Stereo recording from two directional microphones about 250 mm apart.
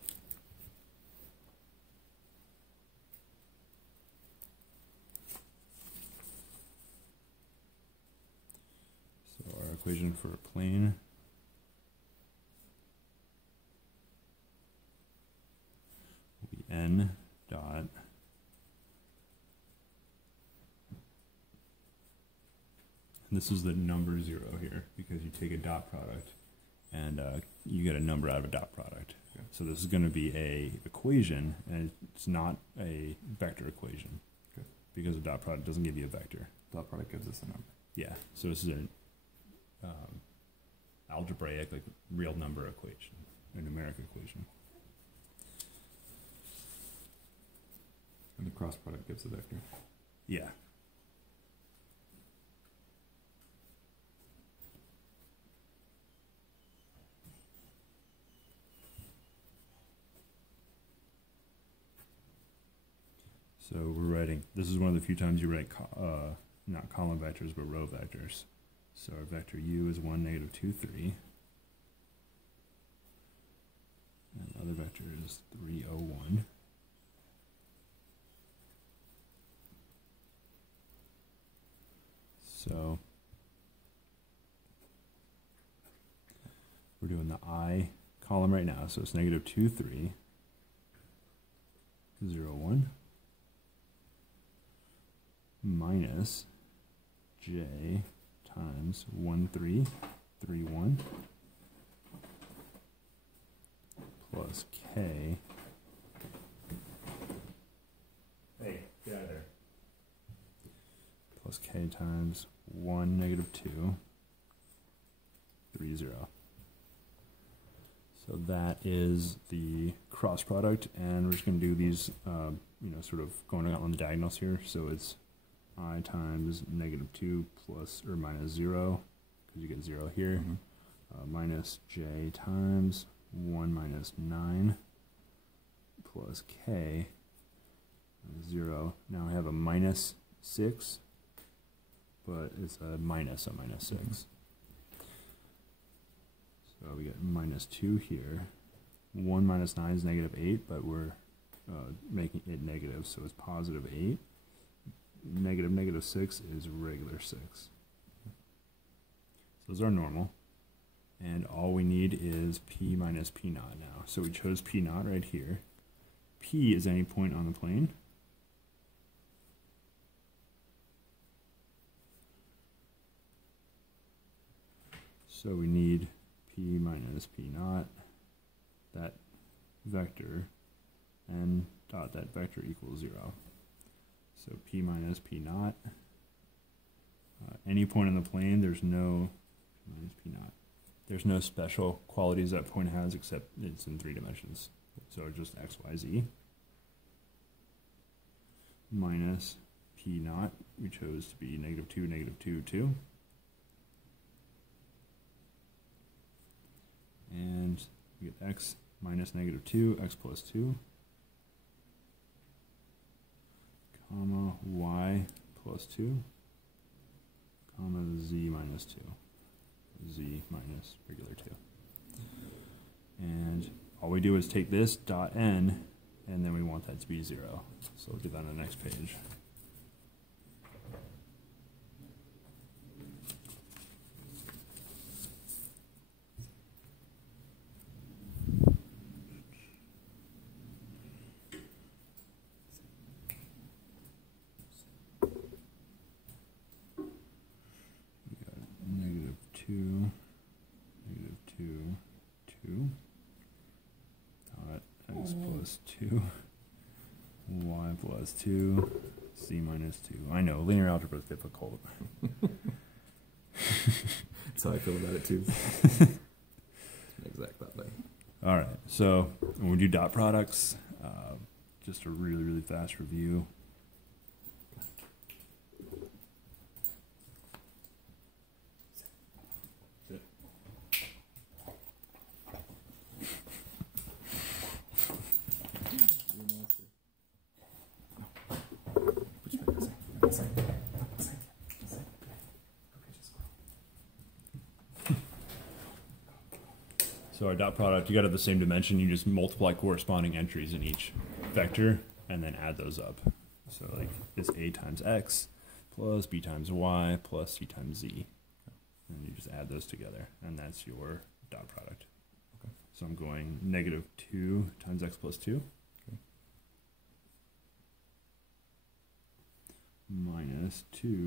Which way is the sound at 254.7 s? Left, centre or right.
Left.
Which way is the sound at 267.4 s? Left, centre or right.
Centre.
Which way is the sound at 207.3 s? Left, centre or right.
Left.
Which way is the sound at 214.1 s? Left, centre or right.
Left.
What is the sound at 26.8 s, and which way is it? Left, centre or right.
Speech, left.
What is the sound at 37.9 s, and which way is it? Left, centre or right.
Speech, left.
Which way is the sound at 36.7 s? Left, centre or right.
Centre.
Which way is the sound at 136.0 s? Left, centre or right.
Centre.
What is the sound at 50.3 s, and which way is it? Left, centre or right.
Speech, left.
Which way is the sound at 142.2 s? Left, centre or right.
Centre.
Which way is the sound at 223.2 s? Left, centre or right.
Left.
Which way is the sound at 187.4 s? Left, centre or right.
Left.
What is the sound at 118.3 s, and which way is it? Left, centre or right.
Speech, left.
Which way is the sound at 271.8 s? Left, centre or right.
Left.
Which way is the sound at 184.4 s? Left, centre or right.
Left.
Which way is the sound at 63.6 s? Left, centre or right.
Left.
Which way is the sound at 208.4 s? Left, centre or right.
Left.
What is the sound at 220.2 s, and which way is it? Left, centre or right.
Speech, left.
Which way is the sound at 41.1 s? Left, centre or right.
Left.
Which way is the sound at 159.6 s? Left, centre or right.
Left.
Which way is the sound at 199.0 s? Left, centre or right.
Left.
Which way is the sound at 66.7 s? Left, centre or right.
Left.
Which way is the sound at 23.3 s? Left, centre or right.
Left.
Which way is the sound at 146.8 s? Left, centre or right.
Left.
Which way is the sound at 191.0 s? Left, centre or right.
Left.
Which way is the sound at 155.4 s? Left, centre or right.
Centre.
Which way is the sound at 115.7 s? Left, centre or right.
Centre.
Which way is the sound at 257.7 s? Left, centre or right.
Left.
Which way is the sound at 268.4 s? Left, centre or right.
Left.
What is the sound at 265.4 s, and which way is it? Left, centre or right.
Speech, left.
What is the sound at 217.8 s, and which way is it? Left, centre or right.
Speech, left.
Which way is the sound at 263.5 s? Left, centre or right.
Left.